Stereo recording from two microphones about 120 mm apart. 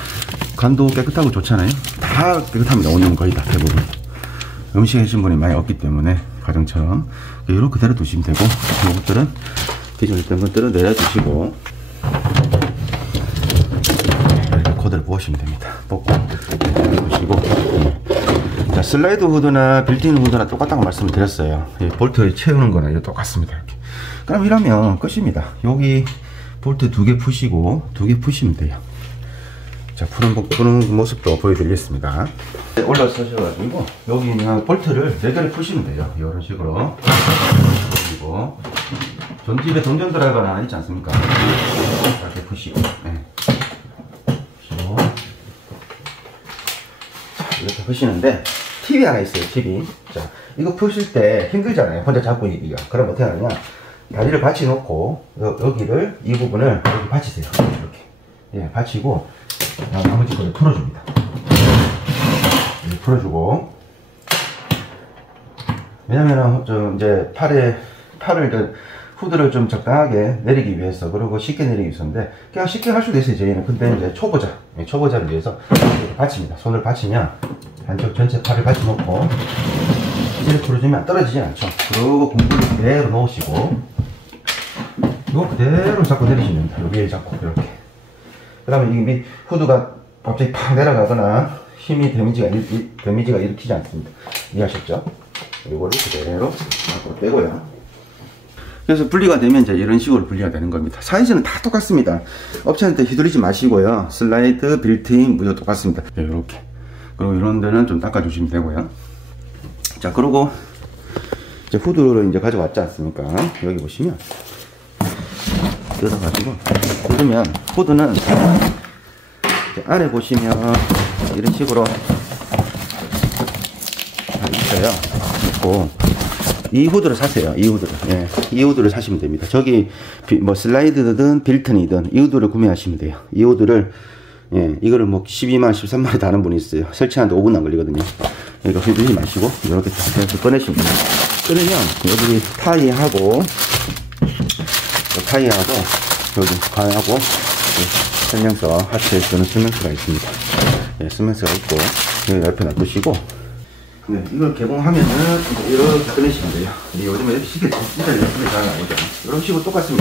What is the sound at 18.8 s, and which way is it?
Speech, 5° right (ahead or behind).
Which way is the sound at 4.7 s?
20° right (ahead or behind).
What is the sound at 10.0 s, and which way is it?
Speech, 40° right (ahead or behind).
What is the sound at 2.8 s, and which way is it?
Speech, 5° right (ahead or behind).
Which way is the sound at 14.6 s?
Centre (ahead or behind).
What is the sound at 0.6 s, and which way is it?
Speech, 15° right (ahead or behind).